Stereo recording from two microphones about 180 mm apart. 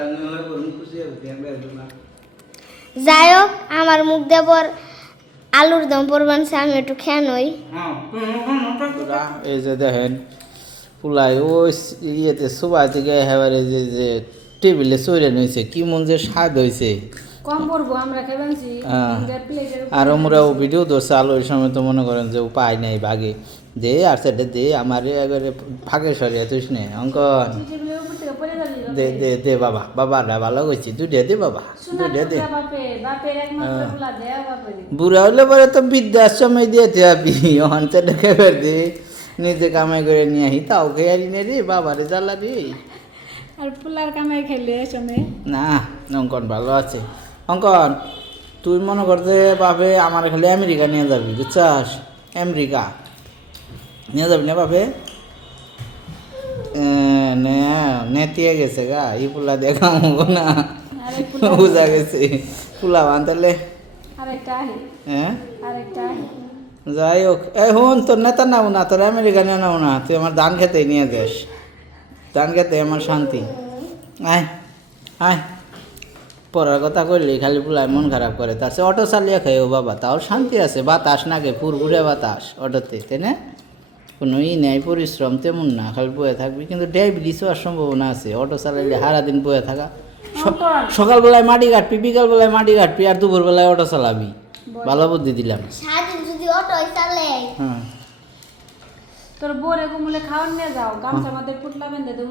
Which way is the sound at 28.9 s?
25° right (ahead or behind).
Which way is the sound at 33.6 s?
25° right (ahead or behind).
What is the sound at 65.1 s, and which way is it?
A man's voice, 35° right (ahead or behind).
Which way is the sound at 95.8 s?
25° left (ahead or behind).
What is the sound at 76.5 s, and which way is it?
A man's voice, 30° right (ahead or behind).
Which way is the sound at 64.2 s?
20° right (ahead or behind).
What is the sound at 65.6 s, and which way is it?
A woman's voice, 15° right (ahead or behind).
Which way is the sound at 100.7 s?
25° right (ahead or behind).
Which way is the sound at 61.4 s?
30° right (ahead or behind).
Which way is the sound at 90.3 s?
35° right (ahead or behind).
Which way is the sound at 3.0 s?
5° left (ahead or behind).